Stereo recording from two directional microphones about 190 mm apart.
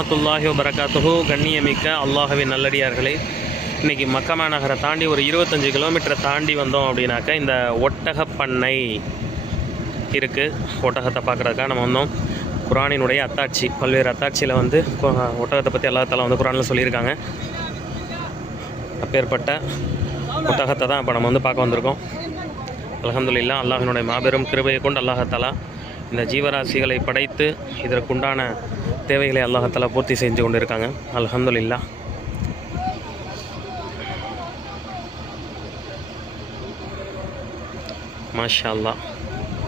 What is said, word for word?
வரஹ்மத்துல்லாஹி வபரகாத்துஹு. கண்ணியமிக்க அல்லாஹ்வின் நல்லடியார்களே, இன்றைக்கி மக்கா மாநகரை தாண்டி ஒரு இருபத்தஞ்சி கிலோமீட்டரை தாண்டி வந்தோம் அப்படின்னாக்கா இந்த ஒட்டகப்பண்ணை இருக்குது. ஒட்டகத்தை பார்க்குறதுக்காக நம்ம வந்தோம். குரானினுடைய அத்தாட்சி, பல்வேறு அத்தாட்சியில் வந்து ஒட்டகத்தை பற்றி அல்லா தஆலா வந்து குரானில் சொல்லியிருக்காங்க. அப்பேற்பட்ட ஒட்டகத்தை தான் இப்போ நம்ம வந்து பார்க்க வந்திருக்கோம். அல்ஹம்துலில்லாஹ், அல்லாஹ்வினுடைய மாபெரும் கிருபையை கொண்டு அல்லாஹ் தஆலா இந்த ஜீவராசிகளை படைத்து இதற்குண்டான தேவைகளை அல்லாஹ் தஆலா பூர்த்தி செஞ்சு கொண்டு இருக்காங்க. அல்ஹம்துலில்லாஹ். மாஷா அல்லாஹ்.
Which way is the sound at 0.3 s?
5° left (ahead or behind).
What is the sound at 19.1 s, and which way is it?
Speech, 20° left (ahead or behind).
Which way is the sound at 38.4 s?
5° left (ahead or behind).